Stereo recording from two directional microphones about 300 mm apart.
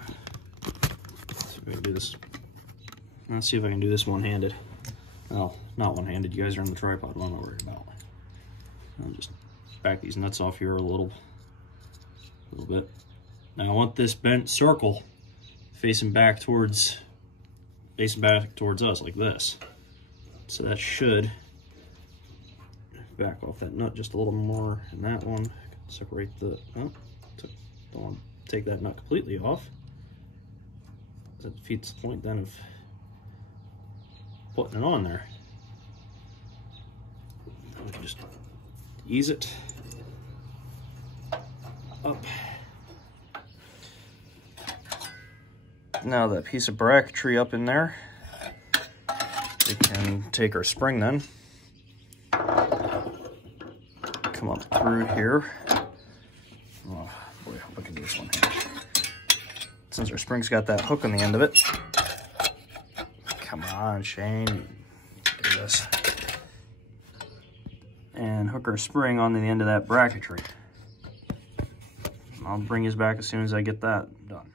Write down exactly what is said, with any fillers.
Let's see if I can do this. Let's see if I can do this one-handed. Well, not one-handed. You guys are on the tripod. What am I worried about? I'll just back these nuts off here a little, a little bit. Now I want this bent circle facing back towards, facing back towards us like this. So that should back off that nut just a little more, and that one separate the. Oh, don't want to take that nut completely off. That defeats the point then of putting it on there. Just ease it up. Now that piece of bracketry up in there, we can take our spring then, come up through here. Oh boy, I hope I can do this one here. Since our spring's got that hook on the end of it. Come on, Shane, do this. And hook our spring onto the end of that bracketry. I'll bring his back as soon as I get that done.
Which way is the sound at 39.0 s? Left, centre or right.
Left.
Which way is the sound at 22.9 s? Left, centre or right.
Left.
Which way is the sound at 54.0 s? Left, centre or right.
Centre.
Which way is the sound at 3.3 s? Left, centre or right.
Left.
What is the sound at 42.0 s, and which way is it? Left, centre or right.
Speech, left.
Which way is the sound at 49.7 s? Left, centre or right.
Centre.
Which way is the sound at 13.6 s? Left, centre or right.
Left.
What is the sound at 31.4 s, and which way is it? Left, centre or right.
Speech, left.